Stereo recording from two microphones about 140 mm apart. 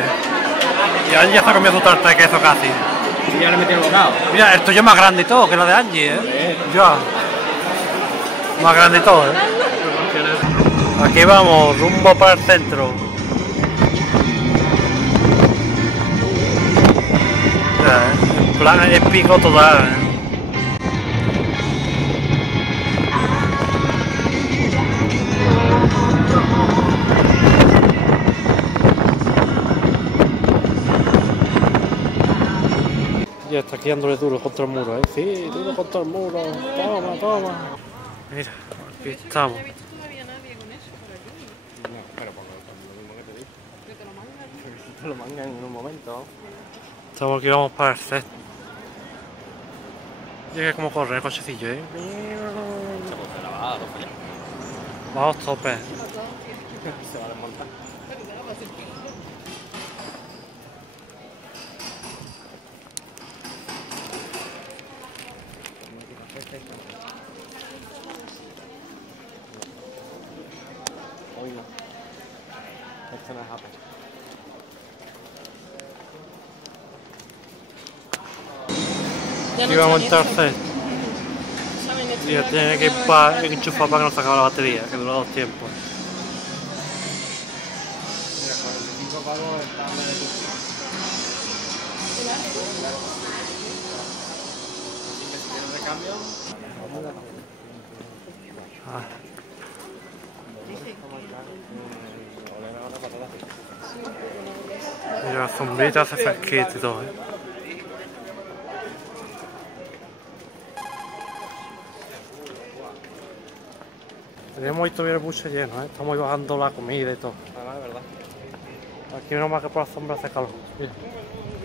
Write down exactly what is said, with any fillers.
Y Angie ya se ha comido su tarta de queso casi. Y ya le metí el bocado. Mira, esto ya es más grande y todo que la de Angie, ¿eh? Sí. Ya. Más grande y todo, ¿eh? Aquí vamos, rumbo para el centro. En plan, es pico total, ¿eh? Ya está aquí dándole duro contra el muro, ¿eh? Sí, duro contra el muro. Toma, toma. Mira, aquí estamos. No he visto todavía nadie con eso por aquí. No, pero por lo mismo que te dije. Que te lo mangan. Te lo mangan en un momento. Estamos aquí, vamos para el set. Llega como corre el cochecillo, ¿eh? Vamos tope. Se va a desmontar. Hoy no. Esto no es Apple. Aquí vamos a entrar set. Y ya tiene que ir para enchufar para que no se acabe la batería, que dura dos tiempos. Mira, cuarenta y cinco pavos está en de tu. ¿De cambio? Ah. Mira, la sombrita hace fresquito y todo, ¿eh? Tenemos hoy todavía el buche lleno, ¿eh? Estamos bajando la comida y todo. Ah, es verdad. Aquí menos mal que por la sombra hace calor. Mira.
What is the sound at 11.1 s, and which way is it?
A man's voice, 10° left (ahead or behind).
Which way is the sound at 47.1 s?
55° left (ahead or behind).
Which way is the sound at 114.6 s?
30° left (ahead or behind).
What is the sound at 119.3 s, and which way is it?
Speech, 20° left (ahead or behind).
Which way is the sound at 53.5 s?
40° left (ahead or behind).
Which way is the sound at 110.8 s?
Centre (ahead or behind).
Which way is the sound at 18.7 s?
10° left (ahead or behind).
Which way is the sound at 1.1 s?
10° left (ahead or behind).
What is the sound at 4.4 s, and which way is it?
A man's voice, 5° left (ahead or behind).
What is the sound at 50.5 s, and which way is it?
Speech, centre (ahead or behind).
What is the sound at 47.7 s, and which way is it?
Speech, 20° left (ahead or behind).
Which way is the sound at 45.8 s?
15° left (ahead or behind).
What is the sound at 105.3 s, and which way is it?
Speech, 15° left (ahead or behind).